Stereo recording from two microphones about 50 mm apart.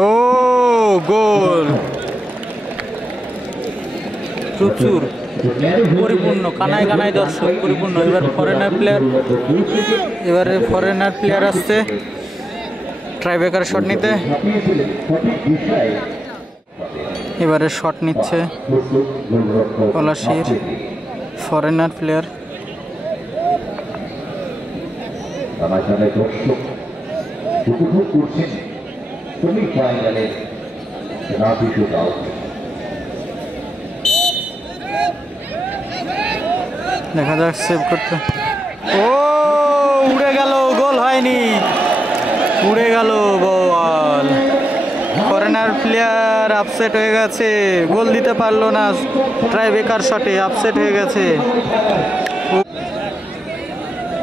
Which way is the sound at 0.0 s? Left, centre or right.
Centre.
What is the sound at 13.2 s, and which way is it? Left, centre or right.
A man's voice, centre.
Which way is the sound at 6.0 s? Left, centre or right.
Centre.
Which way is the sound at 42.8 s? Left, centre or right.
Centre.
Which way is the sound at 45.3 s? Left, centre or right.
Centre.